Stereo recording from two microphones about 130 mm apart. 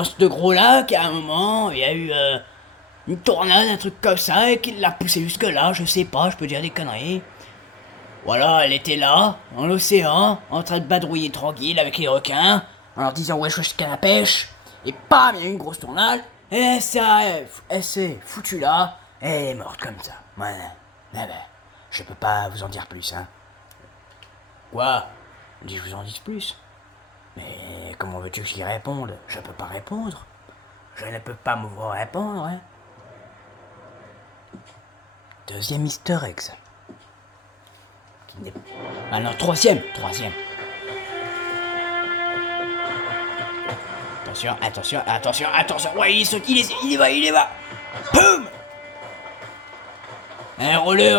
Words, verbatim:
Dans ce gros lac, à un moment, il y a eu euh, une tornade, un truc comme ça, et qui l'a poussé jusque là, je sais pas, je peux dire des conneries. Voilà, elle était là, dans l'océan, en train de badrouiller tranquille avec les requins, en leur disant wesh wesh canne à pêche, et bam, il y a eu une grosse tornade, et ça, elle s'est foutue là, et elle est morte comme ça. Voilà. Ben, ben, je peux pas vous en dire plus, hein. Quoi? On dit que je vous en dise plus. Mais comment veux-tu que j'y réponde? Je peux pas répondre. Je ne peux pas vous répondre, hein. Deuxième Easter egg. Qui n'est... Ah non, troisième, troisième. Attention, attention, attention, attention. Ouais, il saute, il est, il y va, il y va. Boum! Un rouleur.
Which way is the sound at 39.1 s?
45° left (ahead or behind).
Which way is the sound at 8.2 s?
65° left (ahead or behind).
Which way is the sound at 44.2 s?
60° left (ahead or behind).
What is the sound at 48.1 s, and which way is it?
Music, 65° left (ahead or behind).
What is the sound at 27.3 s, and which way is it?
Speech, 35° left (ahead or behind).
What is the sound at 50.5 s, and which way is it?
Speech, 50° left (ahead or behind).